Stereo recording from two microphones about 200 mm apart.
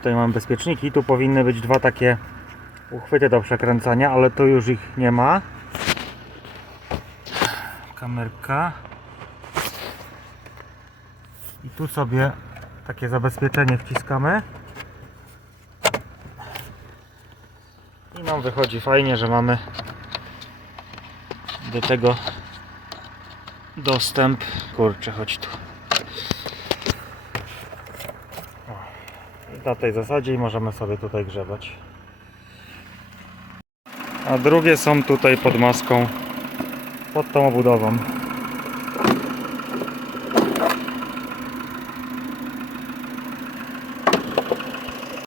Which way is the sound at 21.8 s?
30° right (ahead or behind).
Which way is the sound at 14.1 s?
5° right (ahead or behind).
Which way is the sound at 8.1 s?
5° right (ahead or behind).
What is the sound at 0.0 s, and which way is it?
Speech, 5° right (ahead or behind).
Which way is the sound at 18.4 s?
25° right (ahead or behind).